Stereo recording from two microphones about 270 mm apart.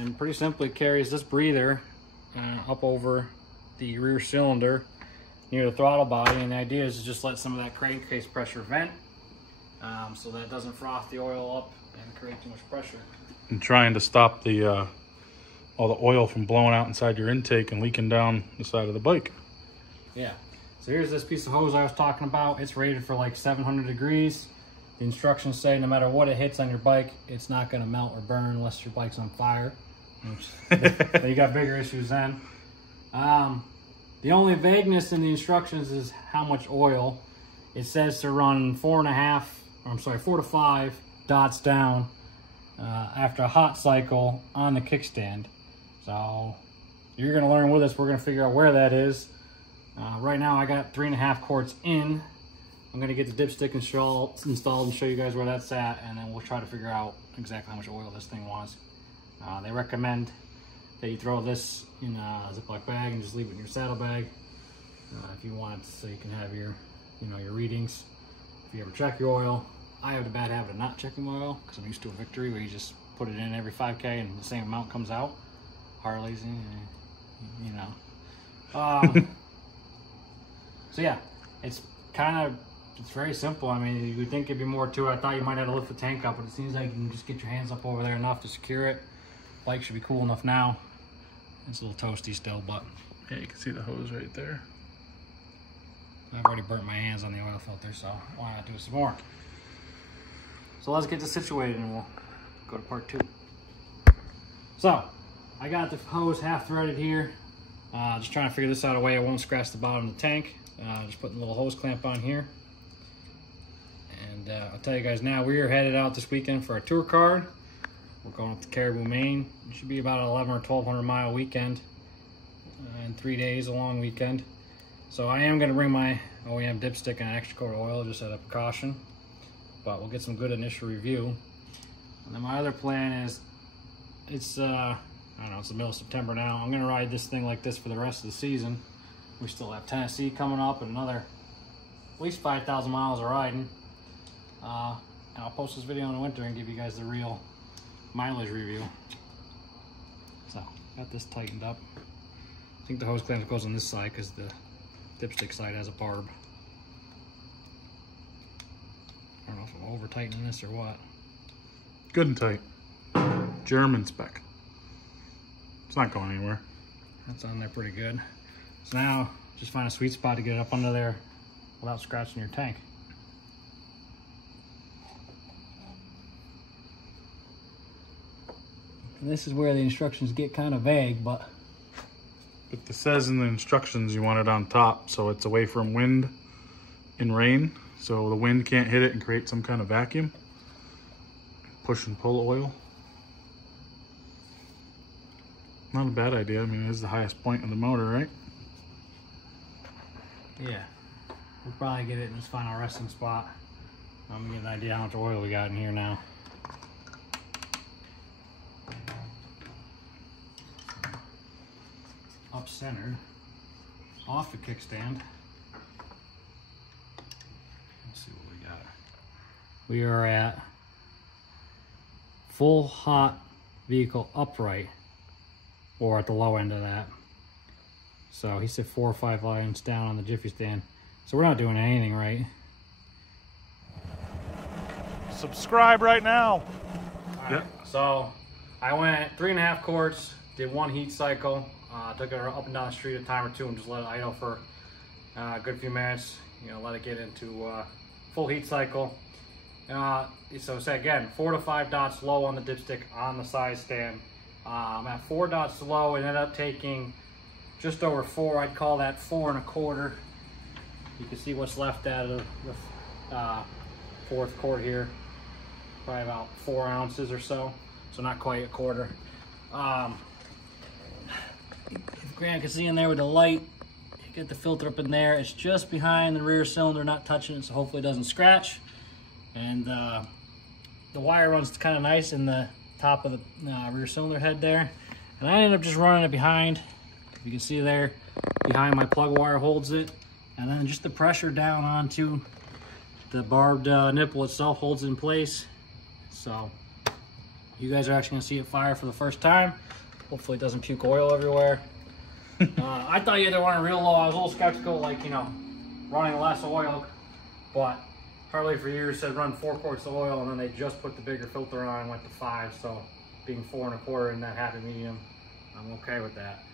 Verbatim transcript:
and pretty simply carries this breather uh, up over the rear cylinder near the throttle body, and the idea is to just let some of that crankcase pressure vent um, so that it doesn't froth the oil up and create too much pressure. And trying to stop the uh, all the oil from blowing out inside your intake and leaking down the side of the bike. Yeah, so here's this piece of hose I was talking about. It's rated for like seven hundred degrees. The instructions say no matter what it hits on your bike, it's not going to melt or burn unless your bike's on fire. Which, you got bigger issues then. Um, The only vagueness in the instructions is how much oil. It says to run four and a half, or I'm sorry, four to five dots down uh, after a hot cycle on the kickstand. So you're gonna learn with us. We're gonna figure out where that is. Uh, right now I got three and a half quarts in. I'm gonna get the dipstick installed, installed and show you guys where that's at, and then we'll try to figure out exactly how much oil this thing wants. Uh, they recommend that you throw this in a Ziploc bag and just leave it in your saddlebag uh, if you want it, so you can have your, you know, your readings. If you ever check your oil, I have the bad habit of not checking my oil because I'm used to a Victory where you just put it in every five K and the same amount comes out. Harleys, you know. Um, so yeah, it's kind of, it's very simple. I mean, you would think it'd be more to it. I thought you might have to lift the tank up, but it seems like you can just get your hands up over there enough to secure it. Bike should be cool enough now. It's a little toasty still, but yeah, you can see the hose right there. I've already burnt my hands on the oil filter, so why not do some more? So let's get this situated and we'll go to part two. So I got the hose half threaded here. Uh, just trying to figure this out a way it won't scratch the bottom of the tank. Uh, just putting a little hose clamp on here. And uh, I'll tell you guys now, we are headed out this weekend for a tour card. We're going up to Caribou, Maine. It should be about an eleven or twelve hundred mile weekend uh, in three days, a long weekend. So I am going to bring my O E M dipstick and an extra coat of oil just out of precaution, but we'll get some good initial review. And then my other plan is, it's uh, I don't know, it's the middle of September now. I'm going to ride this thing like this for the rest of the season. We still have Tennessee coming up and another at least five thousand miles of riding. Uh, and I'll post this video in the winter and give you guys the real mileage review. So got this tightened up. I think the hose clamp goes on this side because the dipstick side has a barb. I don't know if I'm over tightening this or what. Good and tight. German spec. It's not going anywhere. That's on there pretty good. So now, just find a sweet spot to get it up under there without scratching your tank. And this is where the instructions get kind of vague, but... But it says in the instructions you want it on top, so it's away from wind and rain, so the wind can't hit it and create some kind of vacuum. Push and pull oil. Not a bad idea. I mean, it is the highest point of the motor, right? Yeah. We'll probably get it in its final resting spot. I'm gonna get an idea how much oil we got in here now. Up centered, off the kickstand. Let's see what we got. We are at full hot vehicle upright, or at the low end of that. So he said four or five irons down on the Jiffy stand. So we're not doing anything right. Subscribe right now. All right, yeah. So I went three and a half quarts, did one heat cycle, uh, took it up and down the street a time or two and just let it idle for uh, a good few minutes. You know, let it get into uh, full heat cycle. Uh, so say again, four to five dots low on the dipstick on the side stand. Um, at four dots low, it ended up taking just over four. I'd call that four and a quarter. You can see what's left out of the uh, fourth quart here. Probably about four ounces or so. So not quite a quarter. Um, if Grant can see in there with the light, you get the filter up in there. It's just behind the rear cylinder, not touching it, so hopefully it doesn't scratch. And uh, the wire runs kind of nice in the top of the uh, rear cylinder head there. And I ended up just running it behind. You can see there, behind my plug wire holds it. And then just the pressure down onto the barbed uh, nipple itself holds it in place. So you guys are actually gonna see it fire for the first time. Hopefully it doesn't puke oil everywhere. uh, I thought you had to run it real low. I was a little skeptical, like, you know, running less oil, but Harley for years said run four quarts of oil, and then they just put the bigger filter on and went to five. So being four and a quarter in that happy medium, I'm okay with that.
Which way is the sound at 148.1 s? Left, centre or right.
Centre.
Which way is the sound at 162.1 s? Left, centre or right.
Centre.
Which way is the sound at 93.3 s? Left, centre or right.
Centre.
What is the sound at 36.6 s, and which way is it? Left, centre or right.
Speech, right.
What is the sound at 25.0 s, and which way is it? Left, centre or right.
Speech, right.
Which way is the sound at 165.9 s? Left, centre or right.
Centre.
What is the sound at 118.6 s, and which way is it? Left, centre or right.
Speech, left.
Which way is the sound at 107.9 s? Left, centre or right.
Left.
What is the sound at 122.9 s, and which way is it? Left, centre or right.
Speech, left.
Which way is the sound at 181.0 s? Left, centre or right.
Left.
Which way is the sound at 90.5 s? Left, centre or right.
Right.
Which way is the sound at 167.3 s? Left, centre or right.
Left.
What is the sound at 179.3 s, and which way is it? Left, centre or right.
Speech, left.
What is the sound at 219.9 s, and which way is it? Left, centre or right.
Speech, left.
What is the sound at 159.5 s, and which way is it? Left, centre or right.
Speech, left.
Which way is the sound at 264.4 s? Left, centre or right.
Centre.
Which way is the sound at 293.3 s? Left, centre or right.
Left.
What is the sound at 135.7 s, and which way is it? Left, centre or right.
Speech, left.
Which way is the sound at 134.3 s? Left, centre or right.
Left.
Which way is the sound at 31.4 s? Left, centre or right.
Right.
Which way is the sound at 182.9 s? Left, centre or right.
Centre.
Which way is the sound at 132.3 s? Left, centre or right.
Centre.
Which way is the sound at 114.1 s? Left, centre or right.
Left.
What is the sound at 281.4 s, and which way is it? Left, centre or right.
A man's voice, left.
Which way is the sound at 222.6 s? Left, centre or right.
Left.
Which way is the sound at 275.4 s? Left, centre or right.
Left.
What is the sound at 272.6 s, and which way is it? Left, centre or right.
A man's voice, left.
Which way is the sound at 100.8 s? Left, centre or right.
Centre.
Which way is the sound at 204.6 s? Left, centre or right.
Left.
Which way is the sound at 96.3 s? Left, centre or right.
Right.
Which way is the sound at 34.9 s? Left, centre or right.
Right.